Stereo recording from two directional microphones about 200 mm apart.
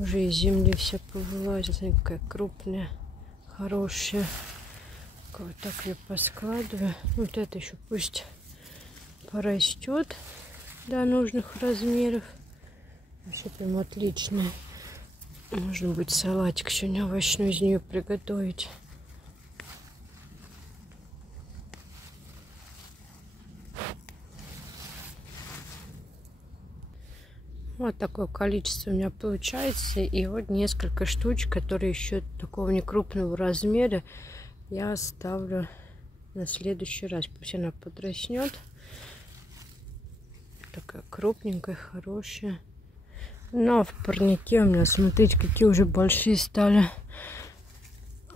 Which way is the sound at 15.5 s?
Centre (ahead or behind).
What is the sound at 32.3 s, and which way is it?
Speech, 5° left (ahead or behind).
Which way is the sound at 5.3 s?
5° right (ahead or behind).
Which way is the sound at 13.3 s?
15° right (ahead or behind).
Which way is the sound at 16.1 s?
Centre (ahead or behind).